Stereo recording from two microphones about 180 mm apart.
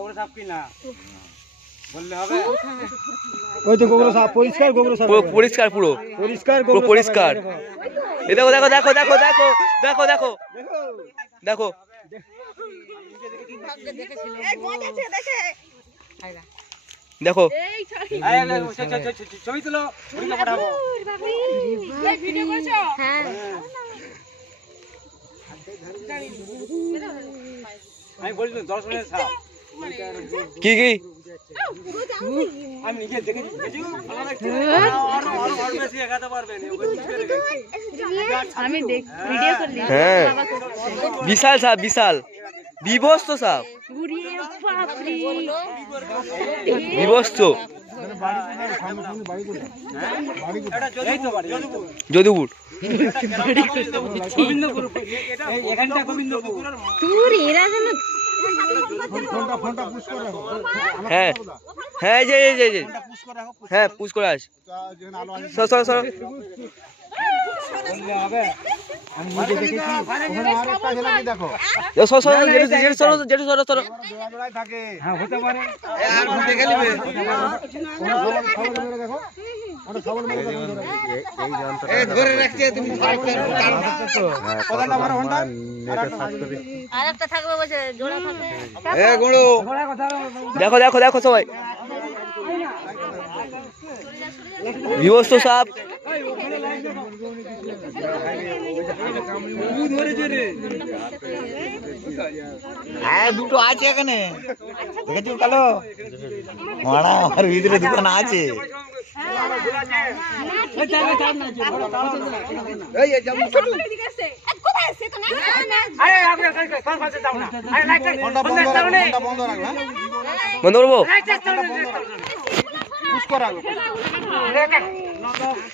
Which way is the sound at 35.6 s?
10° left (ahead or behind).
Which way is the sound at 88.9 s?
60° left (ahead or behind).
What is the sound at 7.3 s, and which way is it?
Speech, 65° right (ahead or behind).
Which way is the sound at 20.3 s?
40° right (ahead or behind).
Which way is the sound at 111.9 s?
20° left (ahead or behind).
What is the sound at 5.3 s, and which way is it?
A man's voice, 10° left (ahead or behind).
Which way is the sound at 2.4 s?
65° right (ahead or behind).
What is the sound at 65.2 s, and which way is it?
Speech, 15° left (ahead or behind).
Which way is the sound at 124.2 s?
40° left (ahead or behind).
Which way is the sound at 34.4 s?
55° right (ahead or behind).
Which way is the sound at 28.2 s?
10° left (ahead or behind).